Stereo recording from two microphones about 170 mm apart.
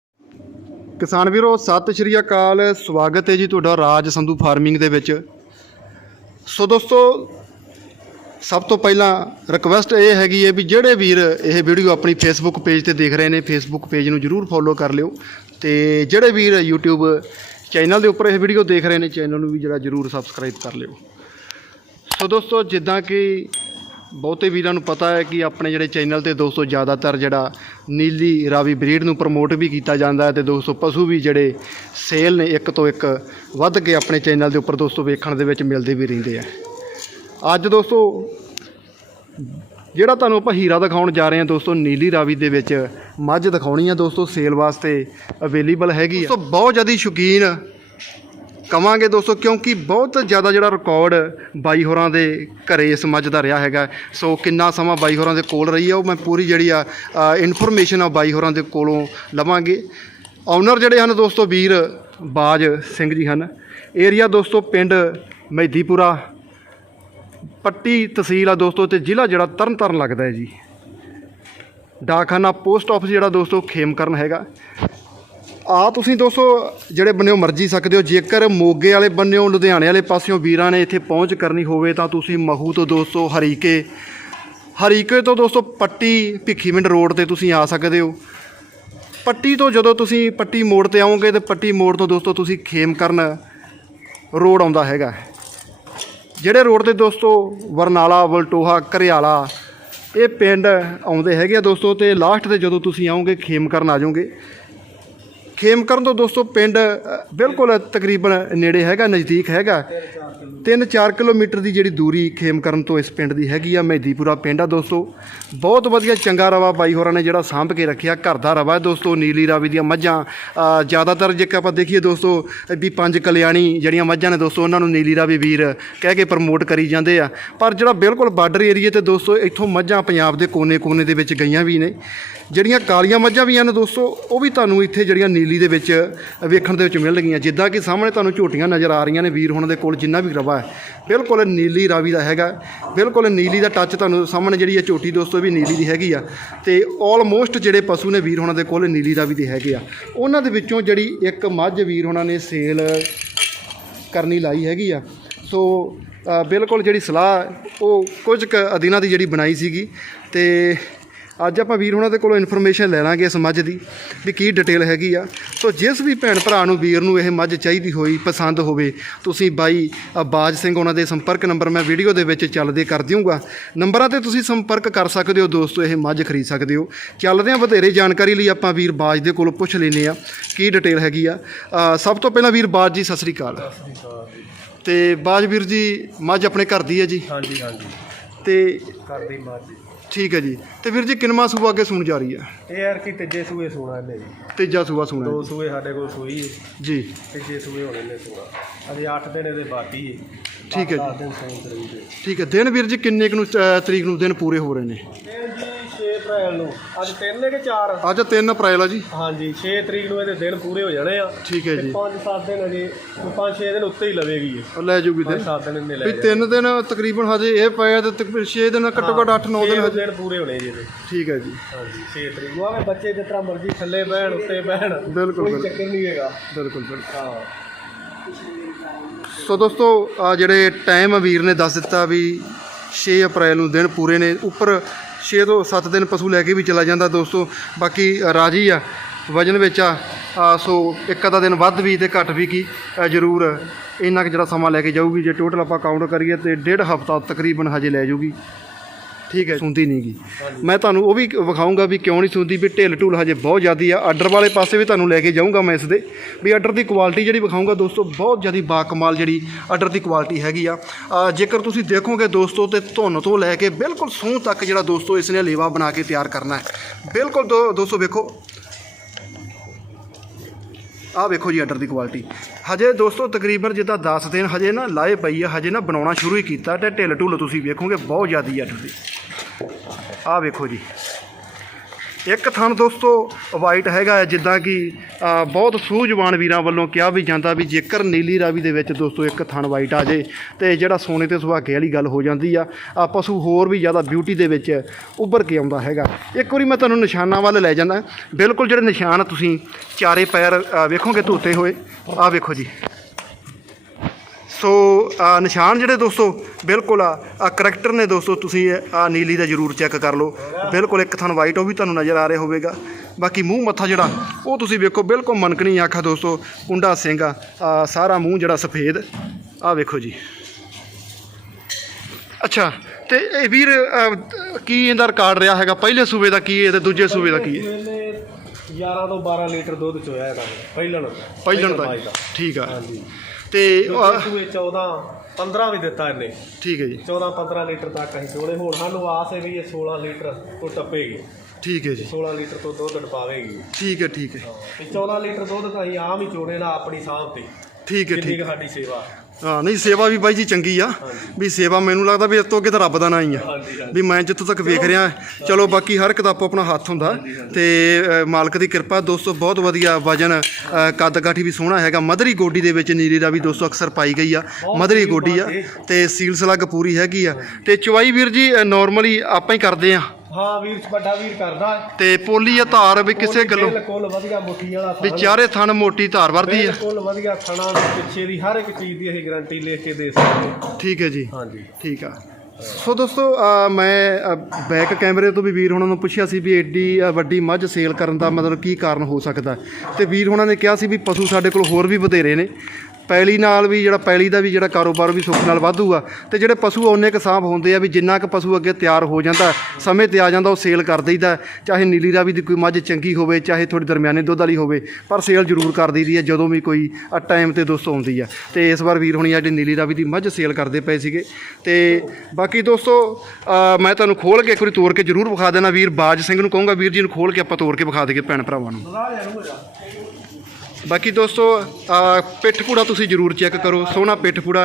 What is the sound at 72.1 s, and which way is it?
A man's voice, 5° right (ahead or behind).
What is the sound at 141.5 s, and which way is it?
A man's voice, 10° right (ahead or behind).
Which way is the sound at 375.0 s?
Centre (ahead or behind).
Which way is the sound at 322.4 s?
Centre (ahead or behind).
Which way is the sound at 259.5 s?
Centre (ahead or behind).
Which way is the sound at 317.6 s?
15° right (ahead or behind).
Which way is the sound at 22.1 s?
5° right (ahead or behind).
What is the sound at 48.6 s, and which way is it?
A man's voice, 10° right (ahead or behind).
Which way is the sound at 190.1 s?
10° right (ahead or behind).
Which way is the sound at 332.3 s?
10° right (ahead or behind).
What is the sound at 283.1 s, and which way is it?
A man's voice, 5° left (ahead or behind).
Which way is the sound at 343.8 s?
20° right (ahead or behind).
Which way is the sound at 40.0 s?
15° right (ahead or behind).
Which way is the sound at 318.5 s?
Centre (ahead or behind).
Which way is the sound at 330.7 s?
45° left (ahead or behind).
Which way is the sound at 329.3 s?
40° left (ahead or behind).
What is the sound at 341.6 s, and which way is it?
Speech, 20° right (ahead or behind).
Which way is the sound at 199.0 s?
30° left (ahead or behind).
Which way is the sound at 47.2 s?
10° right (ahead or behind).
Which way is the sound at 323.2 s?
15° left (ahead or behind).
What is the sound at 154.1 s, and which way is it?
A man's voice, 25° right (ahead or behind).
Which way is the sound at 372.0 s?
5° right (ahead or behind).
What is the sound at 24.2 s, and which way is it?
Speech, 5° right (ahead or behind).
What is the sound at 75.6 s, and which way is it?
A man's voice, 15° right (ahead or behind).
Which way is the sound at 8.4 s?
25° right (ahead or behind).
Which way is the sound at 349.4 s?
15° right (ahead or behind).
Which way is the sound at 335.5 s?
20° left (ahead or behind).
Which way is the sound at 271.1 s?
Centre (ahead or behind).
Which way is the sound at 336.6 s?
15° right (ahead or behind).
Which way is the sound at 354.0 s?
10° right (ahead or behind).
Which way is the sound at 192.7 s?
5° left (ahead or behind).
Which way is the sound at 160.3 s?
10° right (ahead or behind).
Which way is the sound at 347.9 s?
15° right (ahead or behind).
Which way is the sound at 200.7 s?
5° right (ahead or behind).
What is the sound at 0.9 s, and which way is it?
A man's voice, 20° right (ahead or behind).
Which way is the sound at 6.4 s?
25° right (ahead or behind).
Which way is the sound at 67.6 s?
Centre (ahead or behind).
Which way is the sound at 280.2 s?
Centre (ahead or behind).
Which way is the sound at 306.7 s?
Centre (ahead or behind).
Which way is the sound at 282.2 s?
10° left (ahead or behind).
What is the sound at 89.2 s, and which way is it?
A man's voice, 10° right (ahead or behind).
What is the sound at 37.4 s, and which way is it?
Speech, 15° right (ahead or behind).